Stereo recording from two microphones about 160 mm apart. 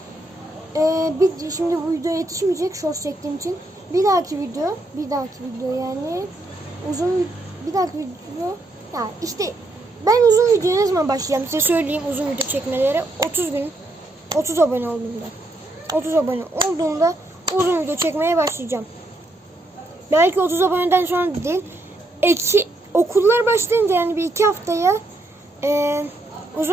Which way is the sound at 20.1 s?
15° right (ahead or behind).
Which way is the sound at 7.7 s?
20° right (ahead or behind).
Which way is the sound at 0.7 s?
20° right (ahead or behind).